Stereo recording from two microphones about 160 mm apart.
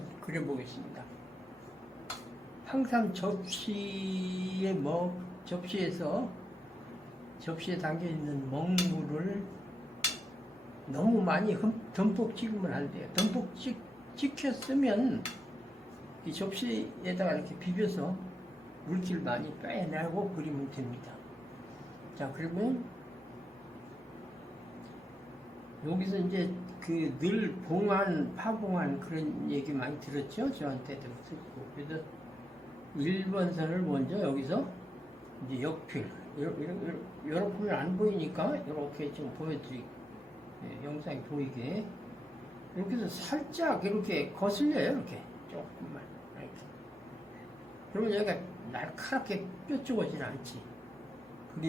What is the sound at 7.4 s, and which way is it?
Speech, centre (ahead or behind).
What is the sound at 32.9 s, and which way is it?
A man's voice, 15° right (ahead or behind).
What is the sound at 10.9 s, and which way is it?
Speech, centre (ahead or behind).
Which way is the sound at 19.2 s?
20° right (ahead or behind).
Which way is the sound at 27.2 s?
15° right (ahead or behind).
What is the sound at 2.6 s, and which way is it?
Speech, centre (ahead or behind).